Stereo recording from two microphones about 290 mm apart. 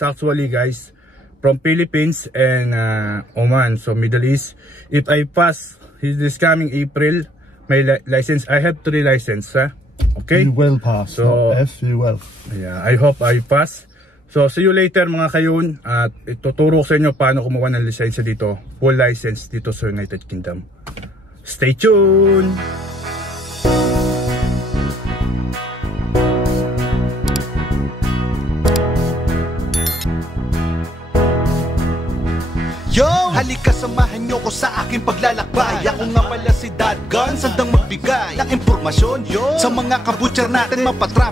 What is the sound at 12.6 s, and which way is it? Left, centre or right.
Speech, centre.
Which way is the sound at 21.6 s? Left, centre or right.
Centre.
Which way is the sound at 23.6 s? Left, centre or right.
Centre.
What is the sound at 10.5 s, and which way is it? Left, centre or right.
Speech, centre.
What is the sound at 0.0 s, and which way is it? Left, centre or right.
Speech, centre.